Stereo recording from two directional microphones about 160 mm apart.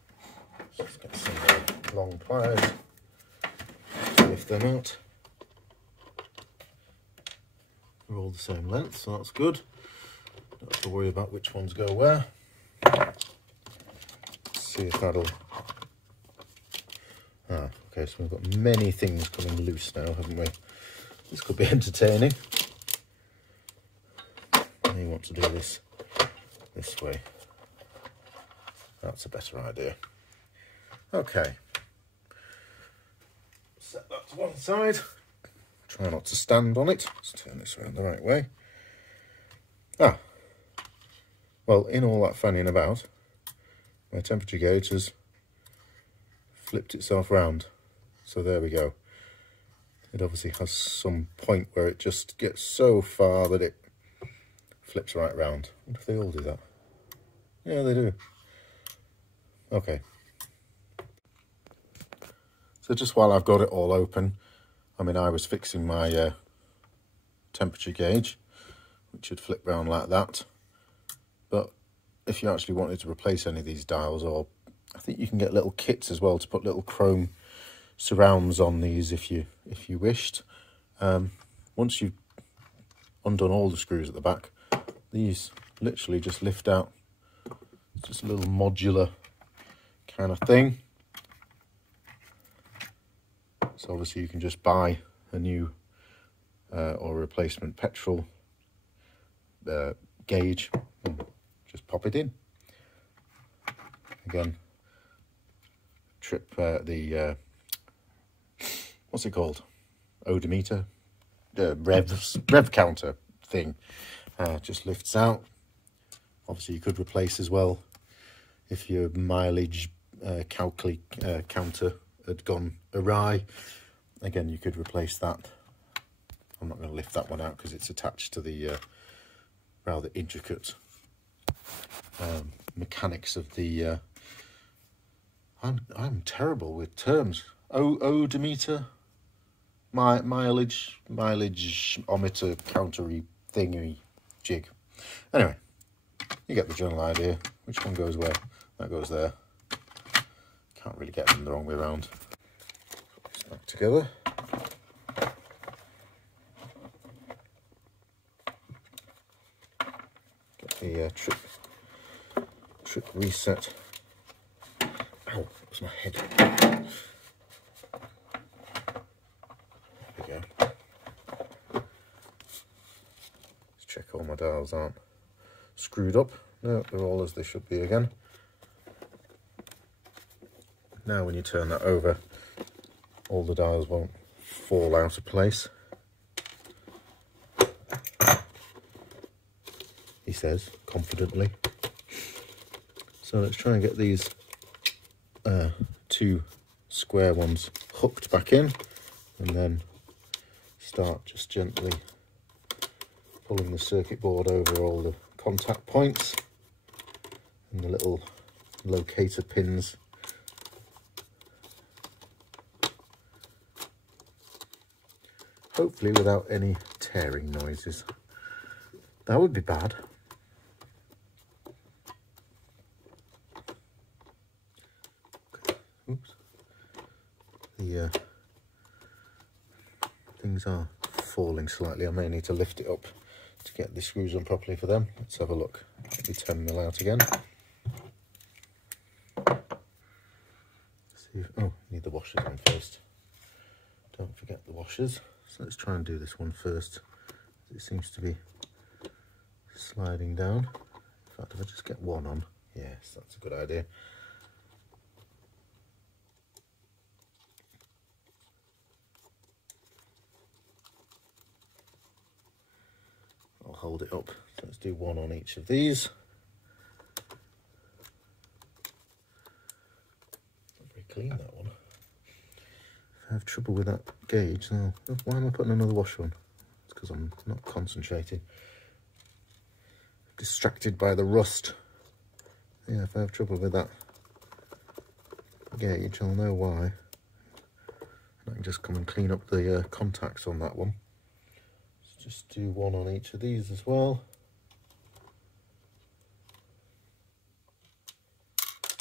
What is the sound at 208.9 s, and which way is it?
Speech, 30° left (ahead or behind).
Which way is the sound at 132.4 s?
Centre (ahead or behind).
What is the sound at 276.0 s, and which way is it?
Speech, 25° left (ahead or behind).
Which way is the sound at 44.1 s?
35° left (ahead or behind).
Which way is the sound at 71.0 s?
Centre (ahead or behind).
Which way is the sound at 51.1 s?
55° left (ahead or behind).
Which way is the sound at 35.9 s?
35° left (ahead or behind).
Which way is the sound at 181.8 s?
20° left (ahead or behind).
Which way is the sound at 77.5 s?
10° left (ahead or behind).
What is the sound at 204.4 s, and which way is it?
Speech, 55° left (ahead or behind).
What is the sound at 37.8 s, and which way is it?
Speech, 50° left (ahead or behind).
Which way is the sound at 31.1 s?
25° left (ahead or behind).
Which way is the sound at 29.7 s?
45° left (ahead or behind).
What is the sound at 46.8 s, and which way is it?
Speech, 35° left (ahead or behind).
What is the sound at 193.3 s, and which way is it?
Speech, 80° left.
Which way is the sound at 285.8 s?
25° left (ahead or behind).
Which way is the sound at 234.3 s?
55° left (ahead or behind).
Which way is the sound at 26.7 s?
50° left (ahead or behind).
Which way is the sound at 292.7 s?
60° left (ahead or behind).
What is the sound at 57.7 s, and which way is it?
Speech, 40° left (ahead or behind).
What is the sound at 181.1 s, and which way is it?
Speech, 20° left (ahead or behind).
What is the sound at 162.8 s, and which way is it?
Speech, 35° left (ahead or behind).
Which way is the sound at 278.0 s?
50° left (ahead or behind).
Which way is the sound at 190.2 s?
60° left (ahead or behind).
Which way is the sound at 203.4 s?
40° left (ahead or behind).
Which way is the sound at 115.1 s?
Centre (ahead or behind).